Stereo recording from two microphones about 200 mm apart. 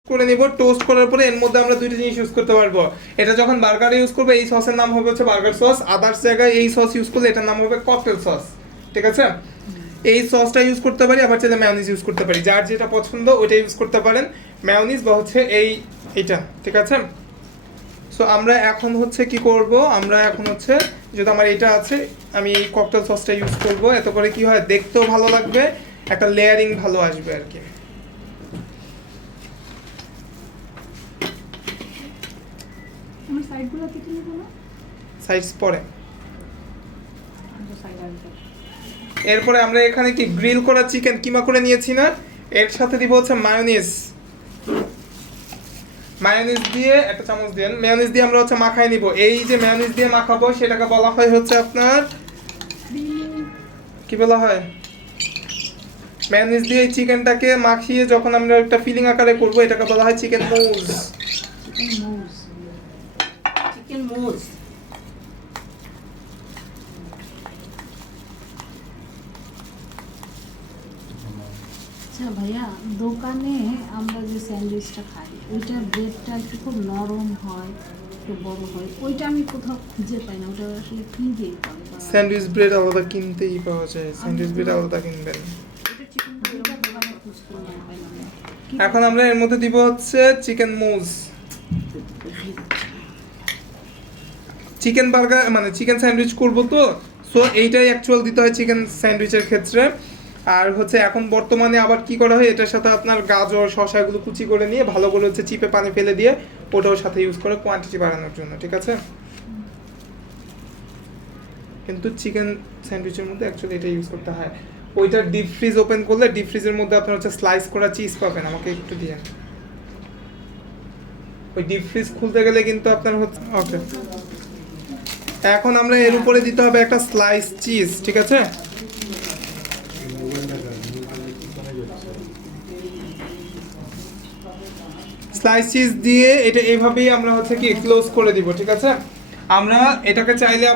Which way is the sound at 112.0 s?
45° right (ahead or behind).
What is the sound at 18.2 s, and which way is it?
Speech, 50° right (ahead or behind).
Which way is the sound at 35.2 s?
45° right (ahead or behind).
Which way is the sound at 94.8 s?
50° right (ahead or behind).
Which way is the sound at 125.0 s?
45° right (ahead or behind).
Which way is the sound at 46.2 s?
50° right (ahead or behind).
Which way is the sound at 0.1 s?
50° right (ahead or behind).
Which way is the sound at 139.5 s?
45° right (ahead or behind).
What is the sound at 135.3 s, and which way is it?
Speech, 45° right (ahead or behind).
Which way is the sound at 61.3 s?
25° right (ahead or behind).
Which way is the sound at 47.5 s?
50° right (ahead or behind).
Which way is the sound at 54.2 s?
50° right (ahead or behind).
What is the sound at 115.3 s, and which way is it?
Speech, 45° right (ahead or behind).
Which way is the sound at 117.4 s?
40° right (ahead or behind).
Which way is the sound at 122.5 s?
45° right (ahead or behind).